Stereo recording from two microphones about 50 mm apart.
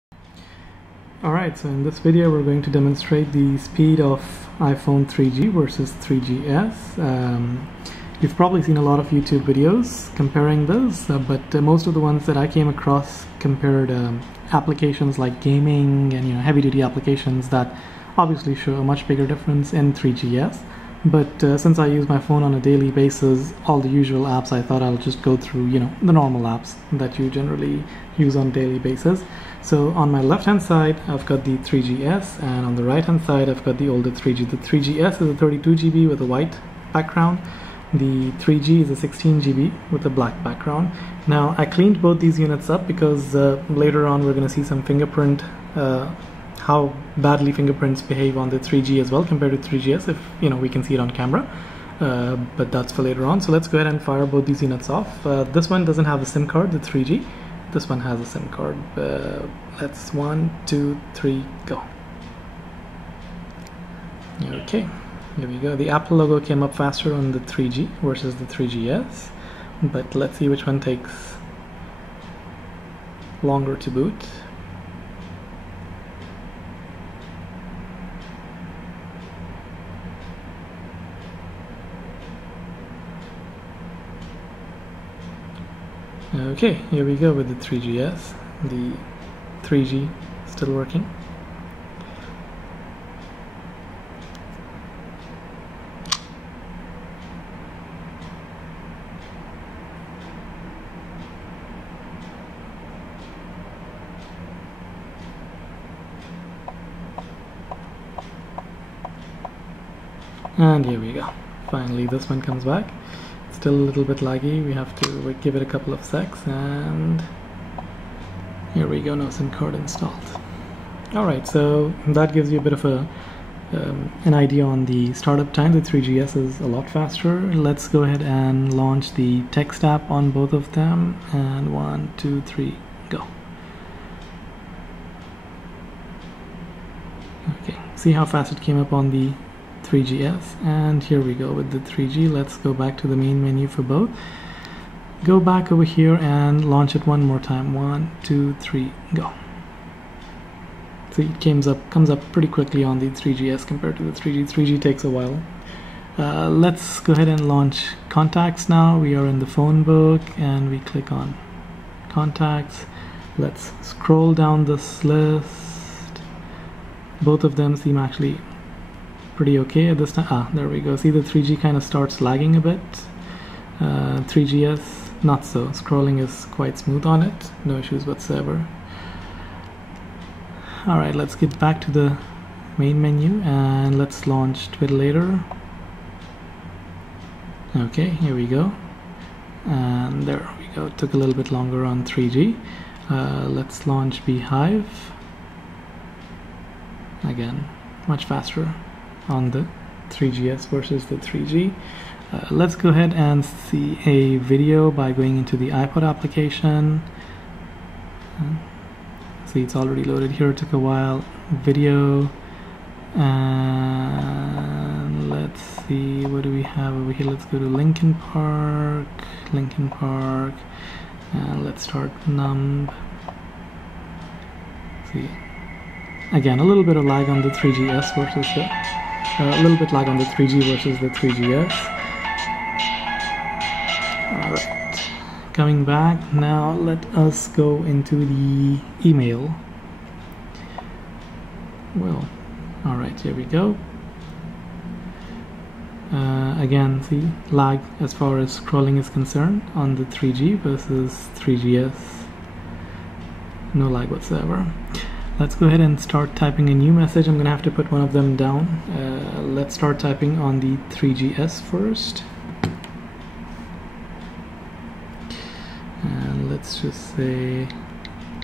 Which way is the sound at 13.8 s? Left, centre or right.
Right.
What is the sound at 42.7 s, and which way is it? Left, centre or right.
Speech, right.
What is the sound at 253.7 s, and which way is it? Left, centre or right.
Speech, right.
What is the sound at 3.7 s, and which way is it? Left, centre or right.
Speech, right.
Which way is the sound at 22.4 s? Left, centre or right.
Right.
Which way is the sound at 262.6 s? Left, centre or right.
Centre.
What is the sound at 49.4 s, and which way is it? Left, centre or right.
Speech, centre.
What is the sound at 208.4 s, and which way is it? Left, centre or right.
Mantra, centre.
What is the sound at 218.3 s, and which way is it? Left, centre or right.
Mantra, centre.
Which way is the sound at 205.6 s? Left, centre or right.
Centre.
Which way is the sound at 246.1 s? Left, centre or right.
Centre.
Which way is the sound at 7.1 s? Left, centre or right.
Centre.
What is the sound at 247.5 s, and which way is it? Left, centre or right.
Speech, centre.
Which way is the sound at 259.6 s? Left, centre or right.
Centre.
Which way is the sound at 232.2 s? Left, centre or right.
Centre.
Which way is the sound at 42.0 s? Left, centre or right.
Right.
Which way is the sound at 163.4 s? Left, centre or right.
Centre.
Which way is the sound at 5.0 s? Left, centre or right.
Right.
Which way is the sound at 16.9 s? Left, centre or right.
Right.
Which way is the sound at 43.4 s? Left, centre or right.
Right.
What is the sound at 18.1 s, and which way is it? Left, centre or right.
Speech, right.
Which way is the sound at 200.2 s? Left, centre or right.
Centre.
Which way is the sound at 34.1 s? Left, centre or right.
Right.